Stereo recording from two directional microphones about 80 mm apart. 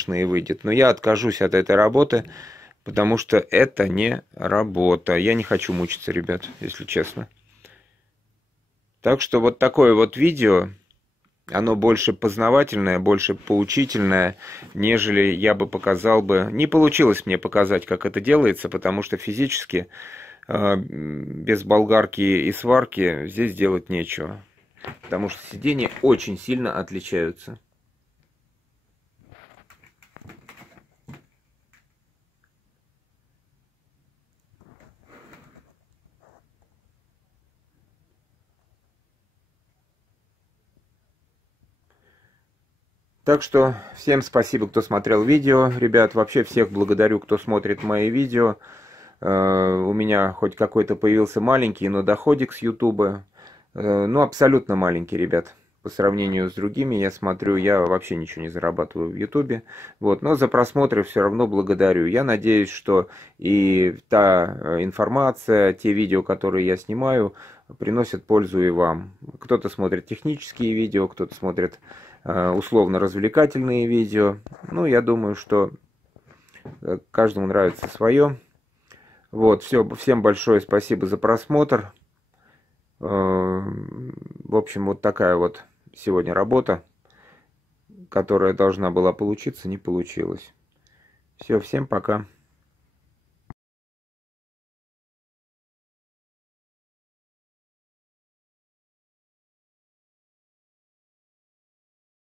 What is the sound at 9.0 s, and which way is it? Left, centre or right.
Speech, right.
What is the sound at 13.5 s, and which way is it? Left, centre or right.
Speech, right.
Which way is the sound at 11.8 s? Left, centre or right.
Right.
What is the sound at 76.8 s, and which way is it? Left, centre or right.
Speech, right.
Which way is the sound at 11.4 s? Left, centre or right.
Right.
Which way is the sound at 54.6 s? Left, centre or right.
Right.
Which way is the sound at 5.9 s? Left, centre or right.
Right.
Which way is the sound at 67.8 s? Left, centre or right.
Right.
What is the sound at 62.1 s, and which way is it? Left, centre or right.
Speech, right.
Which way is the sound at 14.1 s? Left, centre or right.
Right.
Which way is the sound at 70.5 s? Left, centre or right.
Right.